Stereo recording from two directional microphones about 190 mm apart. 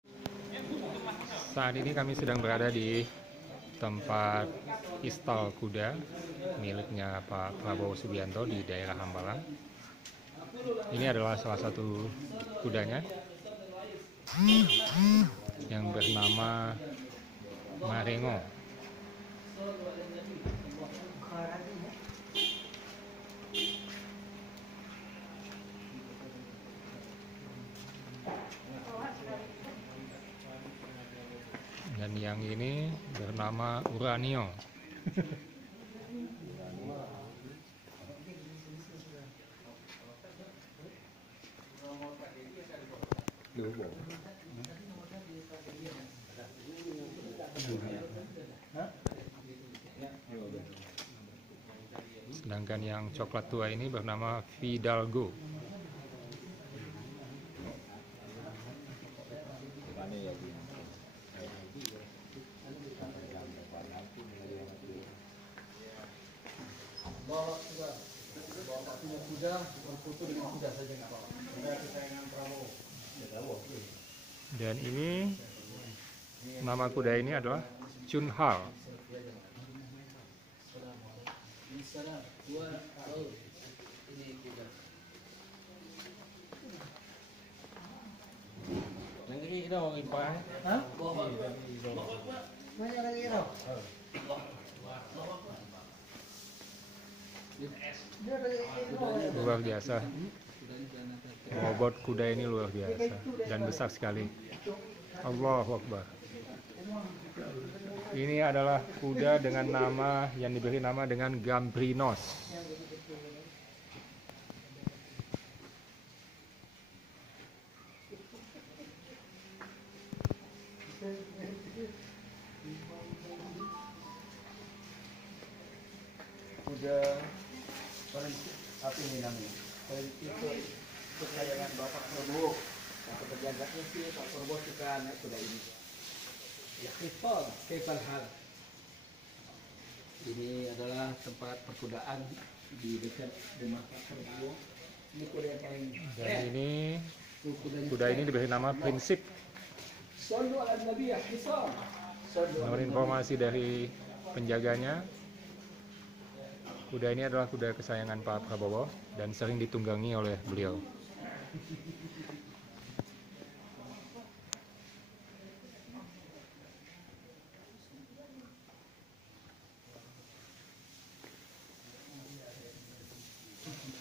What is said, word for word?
Saat ini kami sedang berada di tempat istal kuda miliknya Pak Prabowo Subianto di daerah Hambalang. Ini adalah salah satu kudanya yang bernama Marengo. Dan yang ini bernama Uranio. Sedangkan yang coklat tua ini bernama Fidalgo. Bawa kuda, bawa punya kuda, berfoto dengan kuda saja nggak apa-apa. Kuda kesayangan Prabowo. Dan ini nama kuda ini adalah Chunhal. Lagi dong, Ipan. Hah? Mana lagi dong? Luar biasa. Bobot kuda ini luar biasa dan besar sekali. Allahu Akbar. Ini adalah kuda dengan nama yang diberi nama dengan Gambrinos. Kuda paling apa ini namanya? Paling itu kesayangan Bapak Prabowo. Atau penjaganya sih Pak Prabowo suka naik kuda ini. Ya, Kifal, Kifal Hal. Ini adalah tempat perkudaan di dekat rumah Pak Prabowo. Ini kuda yang paling. Dan eh, ini kuda ini diberi nama Prinsip. Menurut informasi dari penjaganya, kuda ini adalah kuda kesayangan Pak Prabowo dan sering ditunggangi oleh beliau.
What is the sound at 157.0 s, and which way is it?
A man's voice, 10° right (ahead or behind).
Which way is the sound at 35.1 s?
40° right (ahead or behind).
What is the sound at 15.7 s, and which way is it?
Speech, 5° right (ahead or behind).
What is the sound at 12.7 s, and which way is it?
A man's voice, 5° right (ahead or behind).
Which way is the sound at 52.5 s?
10° right (ahead or behind).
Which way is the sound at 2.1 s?
Centre (ahead or behind).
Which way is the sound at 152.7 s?
10° right (ahead or behind).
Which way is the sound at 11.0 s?
5° right (ahead or behind).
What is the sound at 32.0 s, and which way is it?
Speech, 5° left (ahead or behind).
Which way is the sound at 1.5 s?
10° right (ahead or behind).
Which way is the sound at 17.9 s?
5° right (ahead or behind).